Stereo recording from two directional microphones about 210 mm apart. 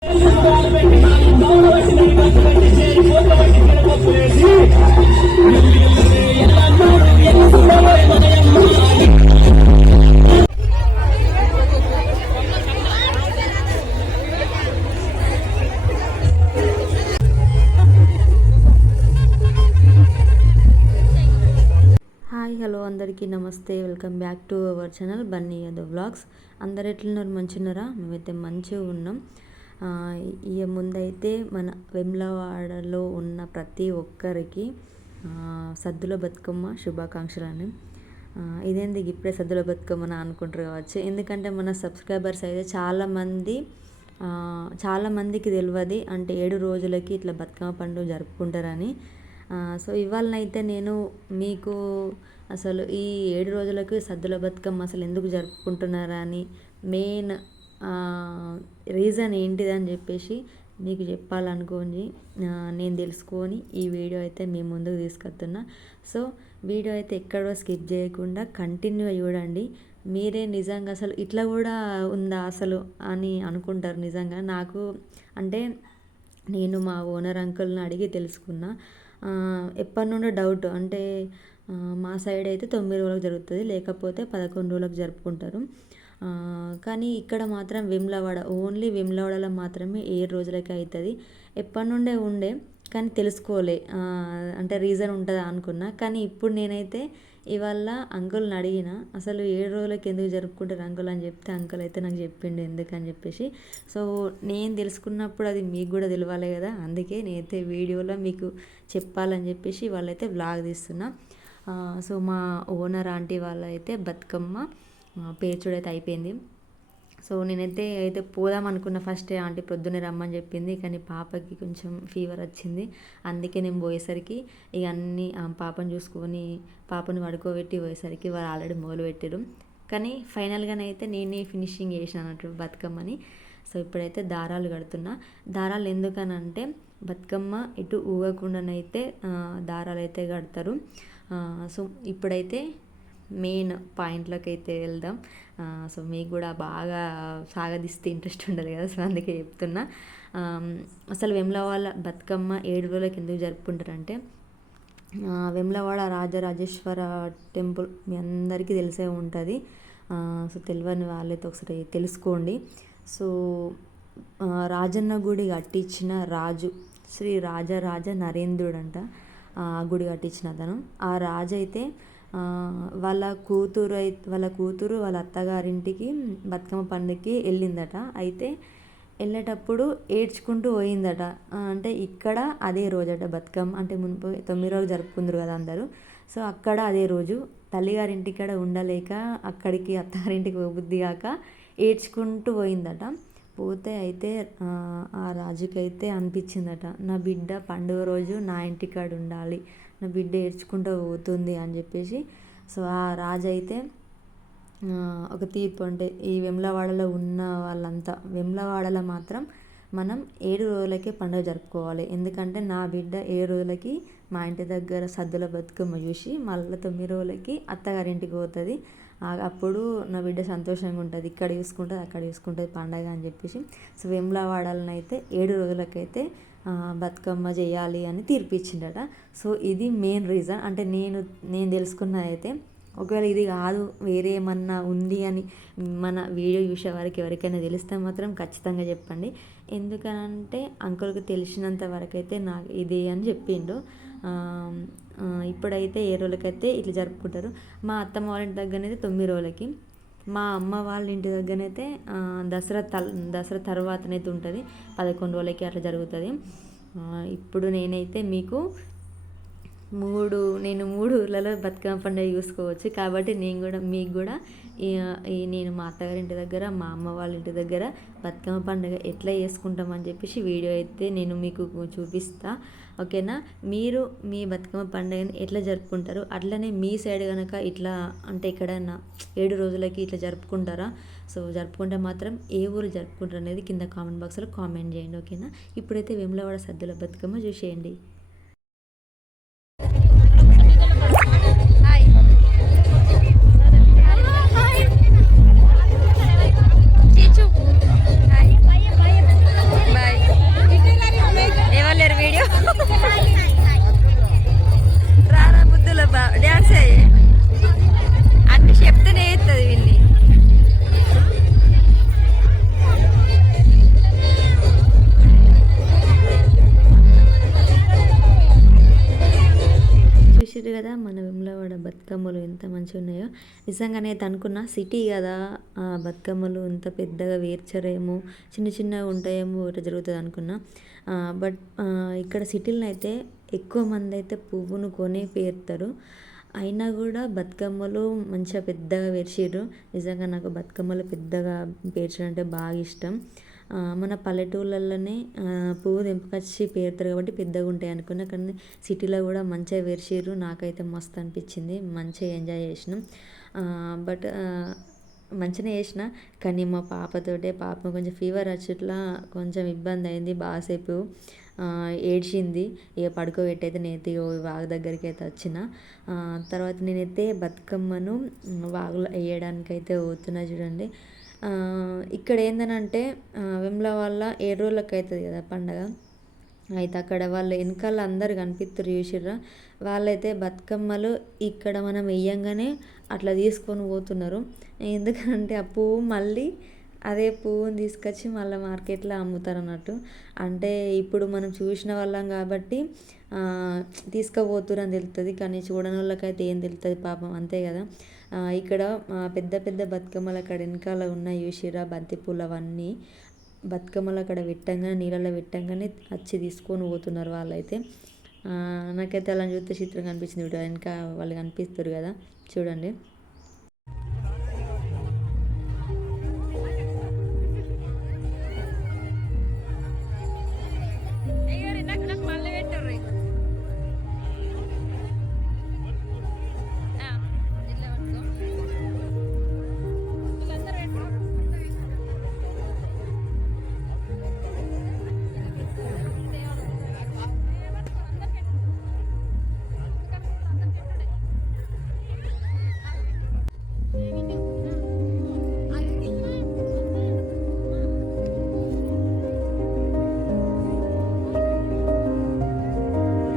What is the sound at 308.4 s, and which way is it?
Music, centre (ahead or behind).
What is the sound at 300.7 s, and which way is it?
Music, 50° left (ahead or behind).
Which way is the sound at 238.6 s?
10° right (ahead or behind).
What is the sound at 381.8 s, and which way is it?
A woman's voice, centre (ahead or behind).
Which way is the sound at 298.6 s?
55° left (ahead or behind).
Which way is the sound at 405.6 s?
Centre (ahead or behind).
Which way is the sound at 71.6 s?
5° right (ahead or behind).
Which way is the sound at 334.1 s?
5° right (ahead or behind).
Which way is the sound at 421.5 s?
5° left (ahead or behind).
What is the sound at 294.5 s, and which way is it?
Hubbub, 25° left (ahead or behind).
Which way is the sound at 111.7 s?
20° right (ahead or behind).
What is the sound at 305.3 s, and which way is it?
Music, 5° left (ahead or behind).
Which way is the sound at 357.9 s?
Centre (ahead or behind).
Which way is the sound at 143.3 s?
5° right (ahead or behind).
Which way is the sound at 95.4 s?
Centre (ahead or behind).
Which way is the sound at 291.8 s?
5° right (ahead or behind).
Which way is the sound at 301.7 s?
Centre (ahead or behind).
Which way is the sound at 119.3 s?
5° right (ahead or behind).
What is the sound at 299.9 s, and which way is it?
Hubbub, centre (ahead or behind).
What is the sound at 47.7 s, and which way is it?
A woman's voice, 5° right (ahead or behind).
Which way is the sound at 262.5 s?
10° right (ahead or behind).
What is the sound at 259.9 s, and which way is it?
Speech, 5° right (ahead or behind).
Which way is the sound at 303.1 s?
55° left (ahead or behind).